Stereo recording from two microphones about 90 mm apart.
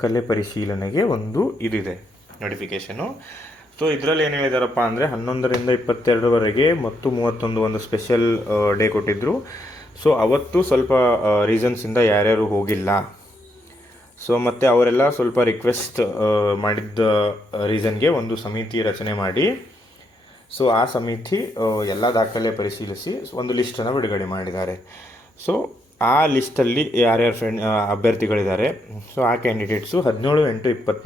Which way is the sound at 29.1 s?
25° left (ahead or behind).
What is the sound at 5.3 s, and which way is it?
A man's voice, 60° left (ahead or behind).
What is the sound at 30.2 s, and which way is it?
Speech, 60° left (ahead or behind).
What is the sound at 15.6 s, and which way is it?
Speech, 30° left (ahead or behind).